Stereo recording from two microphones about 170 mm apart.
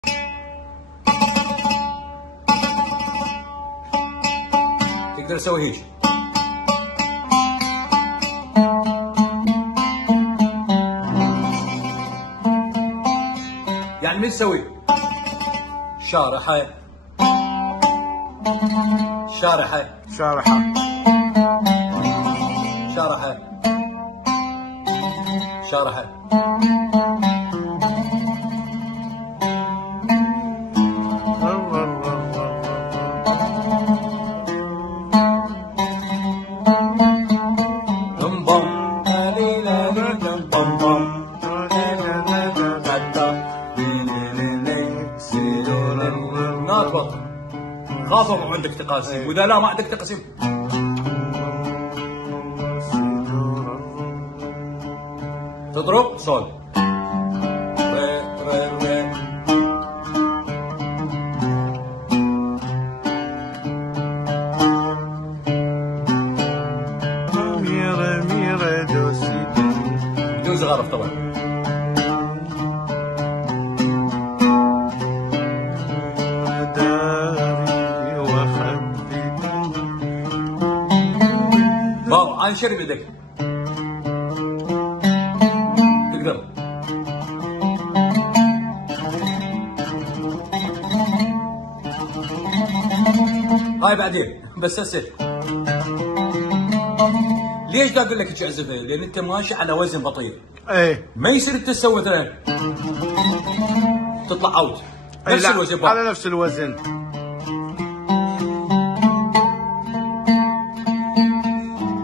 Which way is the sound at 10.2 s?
30° left (ahead or behind).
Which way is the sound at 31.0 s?
30° left (ahead or behind).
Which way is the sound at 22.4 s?
25° left (ahead or behind).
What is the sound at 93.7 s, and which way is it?
Speech, 20° left (ahead or behind).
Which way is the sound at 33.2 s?
25° left (ahead or behind).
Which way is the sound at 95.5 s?
35° left (ahead or behind).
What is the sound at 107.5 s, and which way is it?
Music, 35° left (ahead or behind).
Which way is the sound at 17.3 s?
25° left (ahead or behind).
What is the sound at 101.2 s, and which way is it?
A man's voice, 20° left (ahead or behind).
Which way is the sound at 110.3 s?
30° left (ahead or behind).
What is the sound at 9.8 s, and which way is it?
Music, 20° left (ahead or behind).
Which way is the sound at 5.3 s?
20° left (ahead or behind).